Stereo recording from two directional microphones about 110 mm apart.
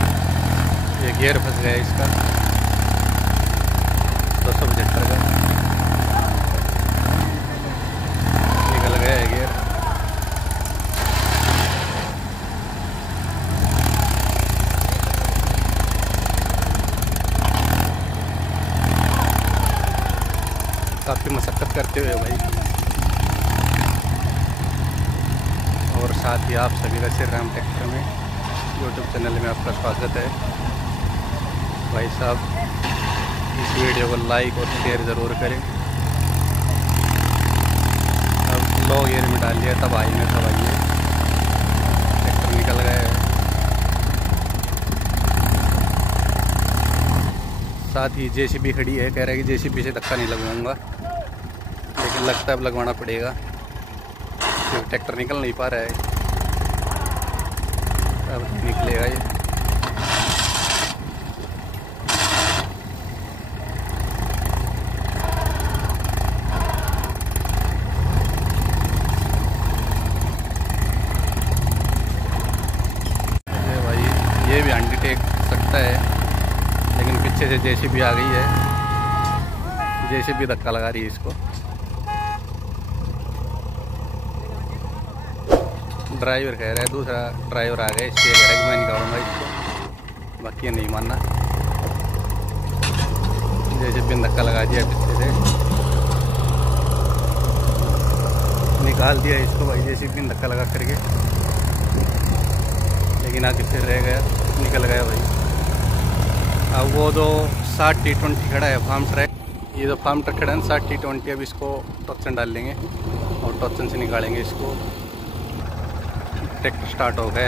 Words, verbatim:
ये गियर फंस गया इसका दो सौ पचहत्तर का, निकल गया है गियर। काफ़ी मशक्क़त करते हुए भाई, और साथ ही आप सभी का श्री राम ट्रैक्टर में यूट्यूब चैनल में आपका स्वागत है। भाई साहब इस वीडियो को लाइक और शेयर ज़रूर करें। अब लो गियर में डाल लिया तब आई में तब आइए ट्रैक्टर निकल गए। साथ ही जेसीबी खड़ी है, कह रहा है कि जेसीबी से धक्का नहीं लगवाऊंगा, लेकिन लगता है अब लगवाना पड़ेगा क्योंकि ट्रैक्टर निकल नहीं पा रहा है। अब निकलेगा ये। भाई ये भी अंडर टेक सकता है, लेकिन पीछे से जेसीबी आ गई है, जेसीबी धक्का लगा रही है इसको। ड्राइवर कह रहा है, दूसरा ड्राइवर आ गया, इसलिए कह रहा है कि मैं निकालूंगा इसको, बाकी नहीं मानना। जेसीबी धक्का लगा दिया पीछे से, निकाल दिया इसको भाई जेसीबी धक्का लगा करके, लेकिन आगे फिर रह गया, निकल गया भाई। अब वो जो साठ टी ट्वेंटी खड़ा है फार्म ट्रैक, ये जो फार्म ट्रक खड़ा है साठ टी ट्वेंटी, अब इसको टॉक्सन डाल लेंगे और टॉक्सन से निकालेंगे इसको। ट्रैक्टर स्टार्ट हो गया।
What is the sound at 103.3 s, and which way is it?
Speech, 20° left (ahead or behind).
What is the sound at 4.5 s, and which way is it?
Vehicle, 15° right (ahead or behind).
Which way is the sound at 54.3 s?
20° right (ahead or behind).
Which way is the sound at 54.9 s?
Centre (ahead or behind).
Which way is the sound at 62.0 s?
5° right (ahead or behind).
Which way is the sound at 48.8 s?
25° left (ahead or behind).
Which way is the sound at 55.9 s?
30° right (ahead or behind).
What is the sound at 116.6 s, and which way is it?
Speech, 10° left (ahead or behind).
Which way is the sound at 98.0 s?
30° left (ahead or behind).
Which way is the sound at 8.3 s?
10° right (ahead or behind).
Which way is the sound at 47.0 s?
25° right (ahead or behind).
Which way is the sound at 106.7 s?
10° left (ahead or behind).